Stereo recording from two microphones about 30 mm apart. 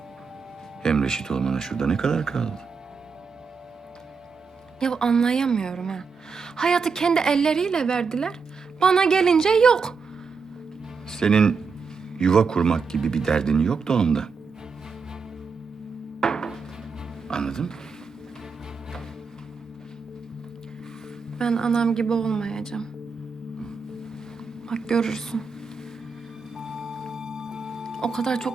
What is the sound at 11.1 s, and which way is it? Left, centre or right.
A woman's voice, centre.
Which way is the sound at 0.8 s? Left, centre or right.
Left.